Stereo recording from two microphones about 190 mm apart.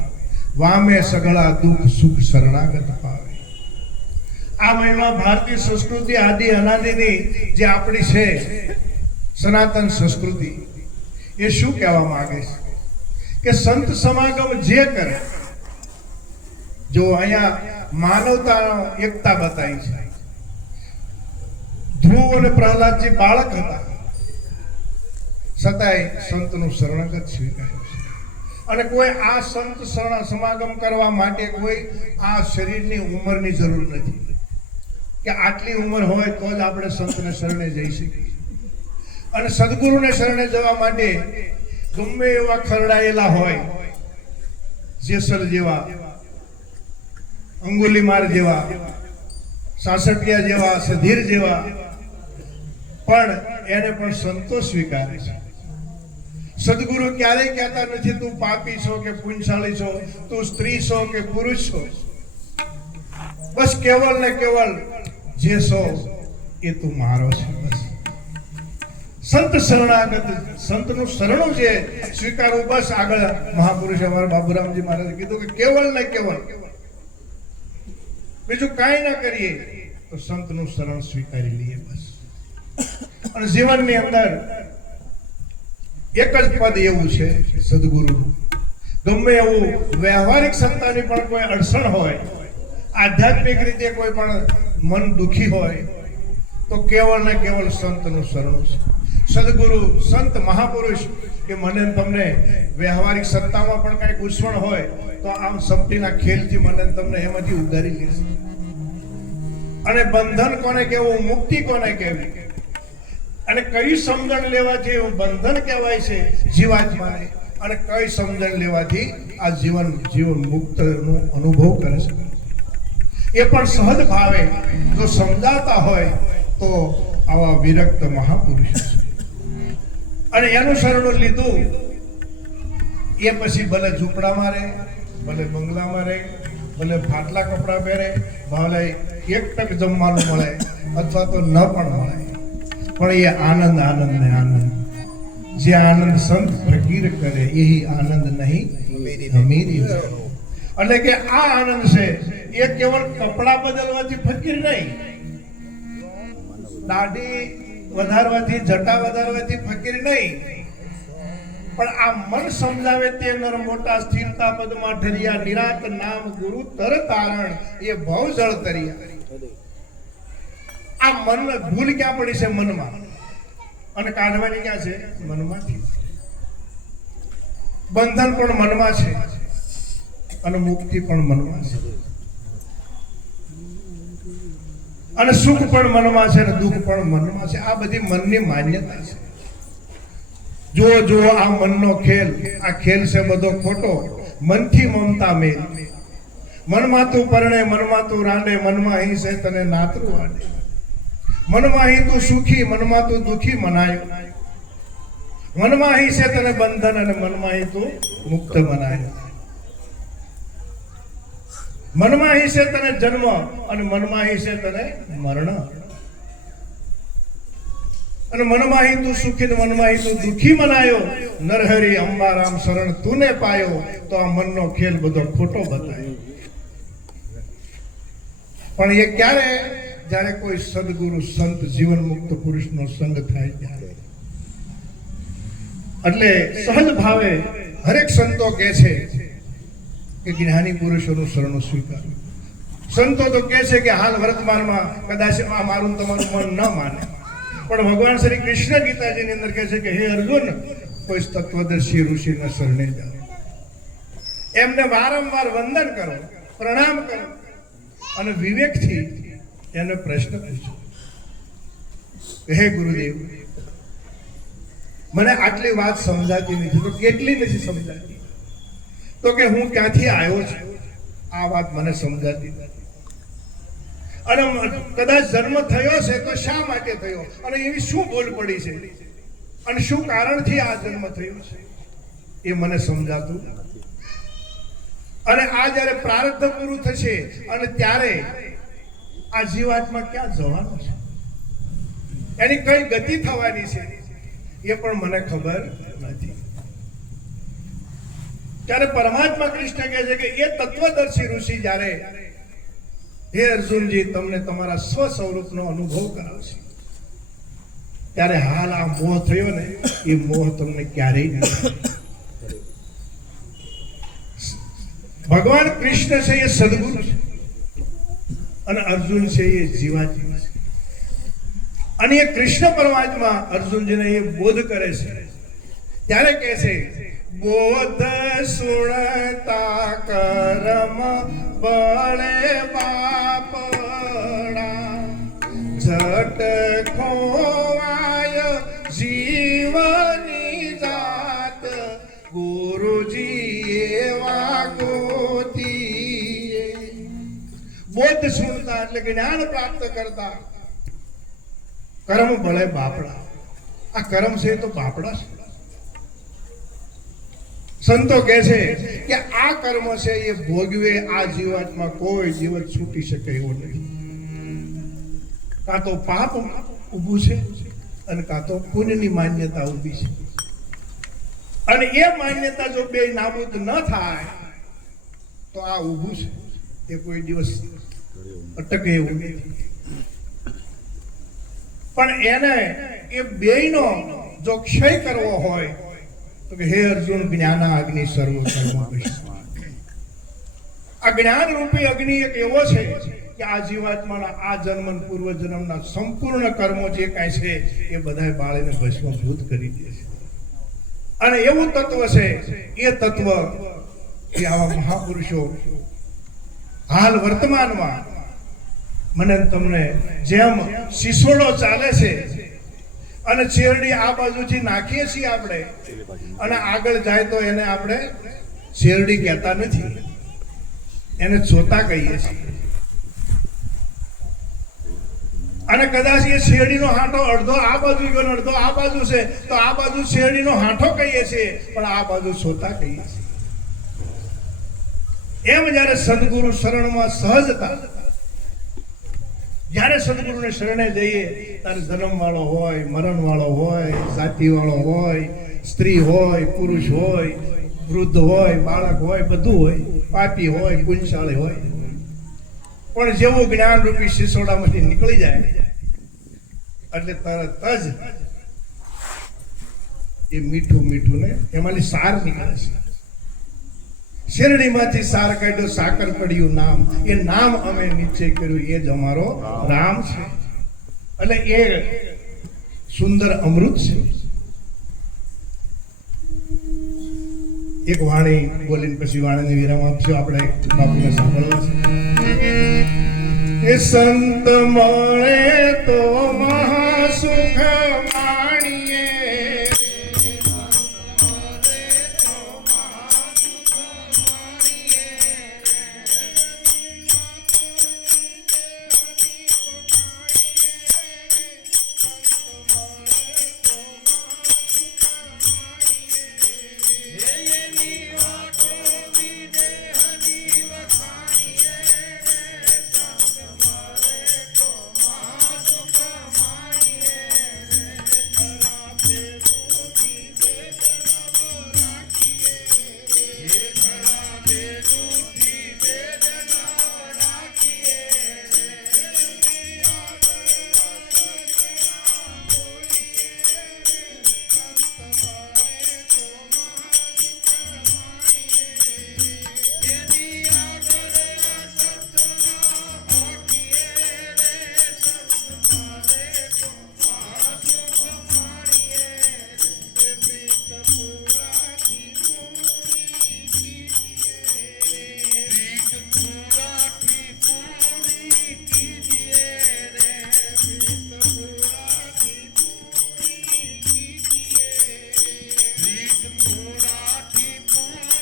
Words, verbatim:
वामे सगळा दुख सुख शरणागत पावे। आ महिमा भारतीय संस्कृति आदि अनादिनी जे आपणी छे सनातन संस्कृति ए शुं कहेवा मांगे छे के संत समागम जे करे जो अहींया मानवता एकता बताई छे। ध्रुव अने प्रहलादजी बाळक हता छतांय संतनुं शरणागत स्वीकार्युं અને કોઈ આ સંત સમાગમ કરવા માટે કોઈ આ શરીરની ઉંમરની જરૂર નથી કે આટલી ઉંમર હોય તો જ આપણે સંતને શરણે જઈ શકીએ। અને સદગુરુને શરણે જવા માટે ગમે એવા ખરડાયેલા હોય જેસલ જેવા, અંગુલીમાર જેવા, સાસટિયા જેવા, સધીર જેવા, પણ એને પણ સંતો સ્વીકારે છે। सदगुरु क्यारे कहता नहीं तू पापी छो के पुण्यशाली छो, तू स्त्री छो के पुरुष छो, बस केवल ने केवल जे सो ये तू मारो छे। बस संत शरणागत संत नु शरणु जे स्वीकारू। बस आगळ महापुरुष अमर बाबूरामजी महाराज कीधुं के केवल ने केवल बीजू काई ना करिए तो संत नु शरण स्वीकारी लीए। बस और जीवन ની અંદર एक ज पद एवं है सदगुरु। गमे एवं व्यवहारिक सत्तानी पण कोई अड़चण होय, आध्यात्मिक रीते कोई पण मन दुखी होय तो केवल ने केवल संतनु शरणु छे। सदगुरु संत महापुरुष के मने तमने व्यवहारिक सत्तामां पण काई गुस्वण होय तो आम सपटीना खेलथी मने तमने एमांथी उगारी लेशे। अने बंधन कोने कहेवुं, मुक्ति कोने कहेवी અને કઈ સમજણ લેવાથી બંધન કહેવાય છે જીવાત્માને, અને કઈ સમજણ લેવાથી આ જીવન જીવન મુક્તનો અનુભવ કરે છે। એ પણ સહજ ભાવે જો સમજાતા હોય તો આવા વિરક્ત મહાપુરુષ અને એનું શરણું લીધું એ પછી ભલે ઝૂંપડામાં રહે, ભલે બંગલામાં રહે, ભલે ફાટલા કપડા પહેરે, ભલે એક ટક જમવાનું મળે અથવા તો ન પણ મળે, પણ એ આનંદ આનંદ ને આનંદ જે આનંદ સંત ફકીર કરે यही आनंद नहीं मेरी। એટલે કે આ આનંદ છે એ કેવળ કપડા બદલવાથી ફકીર નહીં, દાઢી વધારવાથી, જટા વધારવાથી ફકીર નહીં, પણ આ મન સમજાવે તે નર મોટા સ્થિરતા પદમાં ઠરિયા, નિરાત નામ ગુરુ તર તારણ એ ભવ જળ તરિયા। આ મન ભૂલ ક્યાં પડી છે? મનમાં. અને કાઢવાની ક્યાં છે? મનમાંથી. બંધન પણ મનમાં છે અને મુક્તિ પણ મનમાં છે, અને સુખ પણ મનમાં છે અને દુઃખ પણ મનમાં છે. આ બધી મનની માન્યતા છે. જો જો આ મનનો ખેલ, આ ખેલ છે બધો ખોટો. મનથી મમતા મેલ, મનમાં તું પરણે, મનમાં તું રાંડે, મનમાં અહીં છે તને નાતરું આડે. મનમાં અહીં તું સુખી, મનમાં તું દુઃખી મનાયો. મનમાં અહીં છે તને બંધન અને મનમાં અહીં તું મુક્ત મનાયો. મનમાં અહીં છે તને જન્મ અને મનમાં અહીં છે તને મરણ. અને મનમાં અહીં તું સુખી ને મનમાં અહીં તું દુઃખી મનાયો. નરહરી અંબારામ શરણ તુને પાયો. તો આ મનનો ખેલ બધો ખોટો બતાયો. પણ એ ક્યારે? જ્યારે કોઈ સદગુરુ સંત જીવન મુક્ત પુરુષનો સંગ થાય ત્યારે. એટલે સહજ ભાવે હરેક સંતો કહે છે કે જ્ઞાની પુરુષોનું શરણું સ્વીકારવું. સંતો તો કહે છે કે હાલ વર્તમાનમાં કદાચ આ મારું તમારું મન ન માને, પણ ભગવાન શ્રી કૃષ્ણ ગીતાજીની અંદર કહે છે કે હે અર્જુન, કોઈ તત્વદર્શી ઋષિના શરણે જાઓ, એમને વારંવાર વંદન કરો, પ્રણામ કરો અને વિવેકથી એનો પ્રશ્ન પૂછો. હે ગુરુદેવ, મને આટલી વાત સમજાતી નથી. તો કેટલી નથી સમજાતી? તો કે હું ક્યાંથી આવ્યો છું આ વાત મને સમજાતી નથી. અને કદાચ જન્મ થયો છે તો શા માટે થયો, અને એવી શું ભૂલ પડી છે, અને શું કારણથી આ જન્મ થયો છે એ મને સમજાતું. અને આ જ્યારે પ્રારબ્ધ પૂરું થશે અને ત્યારે આ જીવાત્મા ક્યાં જવાનું છે, એની કઈ ગતિ થવાની છે એ પણ મને ખબર નથી. ત્યારે પરમાત્મા કૃષ્ણ કહે છે કે એ તત્વદર્શી ઋષિ જ્યારે હે અર્જુનજી, તમને તમારા સ્વ સ્વરૂપનો અનુભવ કરાવશે. ત્યારે હાલ આ મોહ થયો ને, એ મોહ તમને ક્યારેય નહીં. ભગવાન કૃષ્ણ છે એ સદગુરુ છે અને અર્જુન છે એ જીવાજી છે. અને એ કૃષ્ણ પરમાત્મા અર્જુનજીને એ બોધ કરે છે. ત્યારે કહે છે, બોધ સુણતા કર્મ બળે બાપડા, જટ ખોવાય જીવની જાત, ગુરુજી એવા ગોતીએ. બોધ સુણતા એટલે જ્ઞાન પ્રાપ્ત કરતા, કર્મ બળે બાપડા. આ કર્મ છે તો બાપડા છે. સંતો કહે છે કે આ કર્મ છે એ ભોગવે આ જીવાતમાં કોઈ જીવન છૂટી શકે એવો નહીં. કાં તો પાપ ઊભું છે અને કાં તો પુણ્યની માન્યતા ઊભી છે. અને એ માન્યતા જો બે નાબૂદ ન થાય તો આ ઊભું છે એ કોઈ દિવસ અટકે એવું નથી. પણ એને એ બેયનો જો ક્ષય કરવો હોય તો કે હે અર્જુન, જ્ઞાના અગ્નિ સર્વ કર્મ વિશ્વા. આ જ્ઞાન રૂપી અગ્નિ એક એવો છે કે આ જીવાત્માના આ જન્મ પૂર્વ જન્મના સંપૂર્ણ કર્મો જે કાંઈ છે એ બધા બાળીને ભસ્મભૂત કરી દે છે. અને એવું તત્વ છે, એ તત્વ એ આવા મહાપુરુષો હાલ વર્તમાનમાં મને તમને જેમ શિસોડો ચાલે છે અને ચેરડી આ બાજુથી નાખીએ છીએ આપણે, અને આગળ જાય તો એને આપણે ચેરડી કહેતા નથી, એને ચોતા કહીએ છીએ. અને કદાચ એ શેરડીનો હાંઠો અડધો આ બાજુ ગયો, અડધો આ બાજુ છે, તો આ બાજુ શેરડીનો હાંઠો કહીએ છીએ, પણ આ બાજુ ચોતા કહીએ છીએ. એમ જયારે સદગુરુ શરણમાં સહજતા, જ્યારે સદગુરુને શરણે જઈએ ત્યારે જન્મ વાળો હોય, મરણ વાળો હોય, જાતિ વાળો હોય, સ્ત્રી હોય, પુરુષ હોય, વૃદ્ધ હોય, બાળક હોય, બધું હોય, પાપી હોય, પુણ્યશાળી હોય. પણ જેવું જ્ઞાન રૂપી શિસોડામાંથી નીકળી જાય એટલે તરત જ એ મીઠું મીઠું ને એમાંથી સાર નીકળે છે. શેરડીમાંથી સાર કાઢ્યો, સાકર પડ્યું નામ, એ નામ અમે નિશ્ચય કર્યું, એ જ અમારો રામ છે. એટલે એ સુંદર અમૃત છે. એક વાણી બોલીને પછી વાણીને વિરામ આપજો. આપણે બાપુને સાંભળવા છે. એ સંત મળે તો મહાસુખ માણીએ,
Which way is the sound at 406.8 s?
50° right (ahead or behind).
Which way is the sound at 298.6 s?
50° right (ahead or behind).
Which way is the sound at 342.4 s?
50° right (ahead or behind).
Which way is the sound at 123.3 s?
50° right (ahead or behind).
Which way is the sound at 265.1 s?
50° right (ahead or behind).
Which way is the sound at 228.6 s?
50° right (ahead or behind).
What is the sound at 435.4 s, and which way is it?
A man's voice, 50° right (ahead or behind).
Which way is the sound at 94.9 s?
50° right (ahead or behind).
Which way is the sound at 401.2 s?
50° right (ahead or behind).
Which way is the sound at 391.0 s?
50° right (ahead or behind).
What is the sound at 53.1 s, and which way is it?
A man's voice, 50° right (ahead or behind).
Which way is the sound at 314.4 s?
50° right (ahead or behind).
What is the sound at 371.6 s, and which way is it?
A man's voice, 50° right (ahead or behind).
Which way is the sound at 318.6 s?
50° right (ahead or behind).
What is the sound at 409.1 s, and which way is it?
A man's voice, 50° right (ahead or behind).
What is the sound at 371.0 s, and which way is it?
Goat, 55° right (ahead or behind).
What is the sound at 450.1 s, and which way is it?
A man's voice, 50° right (ahead or behind).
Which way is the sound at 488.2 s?
50° right (ahead or behind).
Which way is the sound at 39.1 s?
50° right (ahead or behind).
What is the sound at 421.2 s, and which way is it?
A man's voice, 50° right (ahead or behind).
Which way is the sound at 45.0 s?
50° right (ahead or behind).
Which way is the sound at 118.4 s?
50° right (ahead or behind).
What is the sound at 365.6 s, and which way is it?
A man's voice, 50° right (ahead or behind).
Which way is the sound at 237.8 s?
50° right (ahead or behind).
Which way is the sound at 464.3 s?
50° right (ahead or behind).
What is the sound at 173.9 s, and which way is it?
A man's voice, 50° right (ahead or behind).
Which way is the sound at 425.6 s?
50° right (ahead or behind).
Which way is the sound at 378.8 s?
50° right (ahead or behind).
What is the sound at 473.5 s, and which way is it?
A man's voice, 50° right (ahead or behind).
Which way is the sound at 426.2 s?
50° right (ahead or behind).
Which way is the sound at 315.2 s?
50° right (ahead or behind).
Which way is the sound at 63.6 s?
50° right (ahead or behind).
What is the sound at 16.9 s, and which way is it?
A man's voice, 50° right (ahead or behind).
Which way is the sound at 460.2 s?
50° right (ahead or behind).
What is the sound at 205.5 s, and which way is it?
A man's voice, 50° right (ahead or behind).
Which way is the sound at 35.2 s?
50° right (ahead or behind).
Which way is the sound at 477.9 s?
50° right (ahead or behind).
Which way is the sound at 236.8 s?
50° right (ahead or behind).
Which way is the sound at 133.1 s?
50° right (ahead or behind).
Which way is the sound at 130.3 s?
50° right (ahead or behind).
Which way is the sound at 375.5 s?
50° right (ahead or behind).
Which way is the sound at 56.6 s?
50° right (ahead or behind).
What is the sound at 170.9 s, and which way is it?
A man's voice, 50° right (ahead or behind).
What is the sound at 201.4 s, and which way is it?
A man's voice, 50° right (ahead or behind).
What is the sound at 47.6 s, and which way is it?
A man's voice, 50° right (ahead or behind).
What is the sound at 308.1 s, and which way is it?
A man's voice, 50° right (ahead or behind).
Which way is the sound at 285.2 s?
50° right (ahead or behind).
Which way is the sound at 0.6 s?
50° right (ahead or behind).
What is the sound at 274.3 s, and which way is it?
A man's voice, 50° right (ahead or behind).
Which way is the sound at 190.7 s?
50° right (ahead or behind).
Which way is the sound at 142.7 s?
50° right (ahead or behind).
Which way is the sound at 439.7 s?
50° right (ahead or behind).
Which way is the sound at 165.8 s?
50° right (ahead or behind).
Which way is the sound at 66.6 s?
50° right (ahead or behind).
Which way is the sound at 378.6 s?
50° right (ahead or behind).